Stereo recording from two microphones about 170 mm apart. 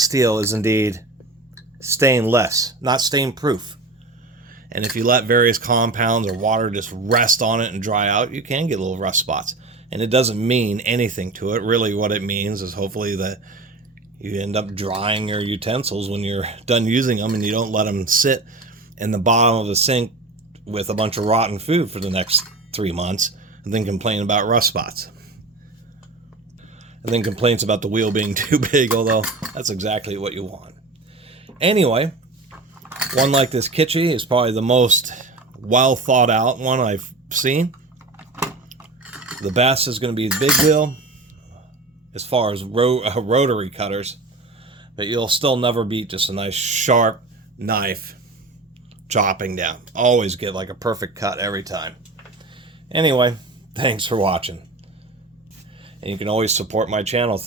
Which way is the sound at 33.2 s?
35° right (ahead or behind).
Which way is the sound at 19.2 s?
45° right (ahead or behind).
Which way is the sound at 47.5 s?
60° right (ahead or behind).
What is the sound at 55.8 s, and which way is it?
Speech, 35° right (ahead or behind).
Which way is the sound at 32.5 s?
5° right (ahead or behind).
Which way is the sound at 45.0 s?
25° right (ahead or behind).